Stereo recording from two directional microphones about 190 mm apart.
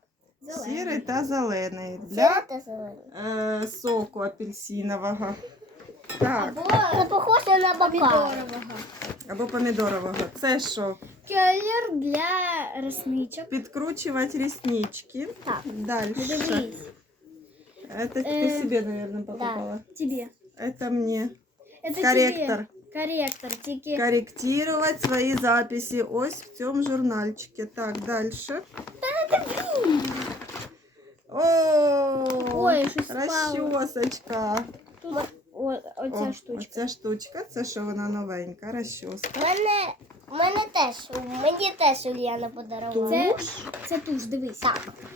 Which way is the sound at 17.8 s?
15° right (ahead or behind).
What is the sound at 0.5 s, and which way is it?
A child's voice, 15° right (ahead or behind).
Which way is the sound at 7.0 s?
25° right (ahead or behind).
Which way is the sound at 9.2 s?
15° right (ahead or behind).